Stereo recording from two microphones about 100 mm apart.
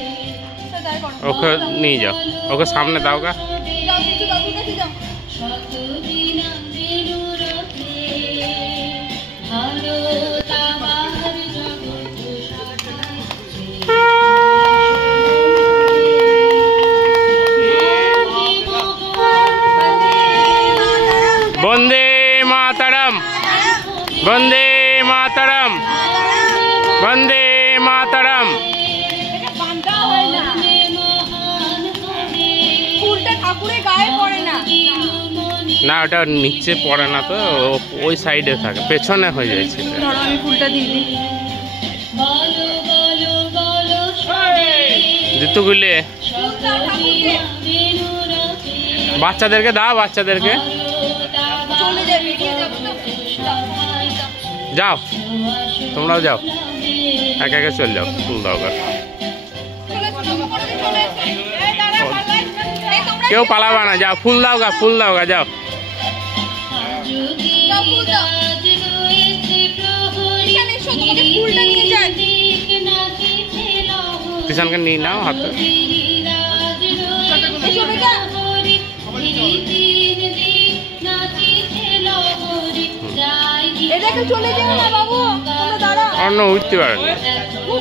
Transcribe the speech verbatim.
ওকে নিয়ে যাও, ওকে সামনে দাও গা। বন্দে মাতরম, বন্দে মাতরম, বন্দে মাতরম। না ওটা নিচে পড়ে না তো, ওই সাইডে থাকে, পেছনে হয়ে যাচ্ছে। ধরো আমি ফুলটা দিয়ে দিই। জিতুগুলি বাচ্চাদেরকে দাও, বাচ্চাদেরকে যাও, তোমরাও যাও, একে একে চলে যাও, ফুল দাও। কেউ পালাবা না, যাও ফুল দাও গা, ফুল দাও গা, যাও। কিষানকে নিয়ে নাও হাতে। চলে যাও না বাবু, তোমরা দাঁড়াও। অন্য উঠতে পারেন।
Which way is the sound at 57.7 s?
25° left (ahead or behind).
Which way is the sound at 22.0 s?
15° left (ahead or behind).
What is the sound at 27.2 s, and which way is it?
Music, 20° left (ahead or behind).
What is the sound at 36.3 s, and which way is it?
Speech, 25° left (ahead or behind).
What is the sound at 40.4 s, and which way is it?
Speech, 5° right (ahead or behind).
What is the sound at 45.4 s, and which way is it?
Speech, 5° left (ahead or behind).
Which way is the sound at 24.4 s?
10° left (ahead or behind).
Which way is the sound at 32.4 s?
5° right (ahead or behind).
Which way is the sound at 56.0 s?
25° left (ahead or behind).